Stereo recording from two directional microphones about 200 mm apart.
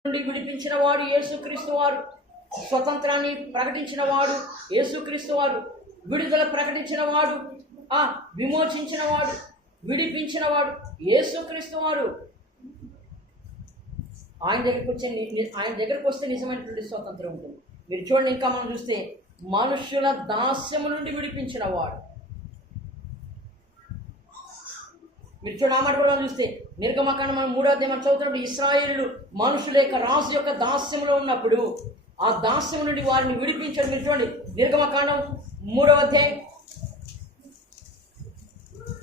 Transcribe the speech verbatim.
నుండి విడిపించిన వాడు యేసుక్రీస్తు వారు, స్వతంత్రాన్ని ప్రకటించిన వాడు యేసుక్రీస్తు వారు, విడుదల ప్రకటించిన వాడు, ఆ విమోచించిన వాడు, విడిపించిన వాడు యేసుక్రీస్తు వారు. ఆయన దగ్గరికి వచ్చే ఆయన దగ్గరకు వస్తే నిజమైనటువంటి స్వతంత్రం ఉంటుంది. మీరు చూడండి, ఇంకా మనం చూస్తే మనుష్యుల దాస్యము నుండి విడిపించిన వాడు. మీరు చూడండి, ఆ మాట కూడా చూస్తే నిర్గమకాండం మనం మూడో అధ్యాయం మనం చదువుతున్నప్పుడు ఇశ్రాయేలు మనుషుల యొక్క రాజు యొక్క దాస్యంలో ఉన్నప్పుడు ఆ దాస్యం నుండి వారిని విడిపించాడు. మీరు చూడండి నిర్గమకాండం మూడవ అధ్యాయం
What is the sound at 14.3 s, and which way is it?
Speech, 20° right (ahead or behind).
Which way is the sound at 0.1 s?
20° right (ahead or behind).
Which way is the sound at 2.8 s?
20° right (ahead or behind).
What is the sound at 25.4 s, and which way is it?
A man's voice, 20° right (ahead or behind).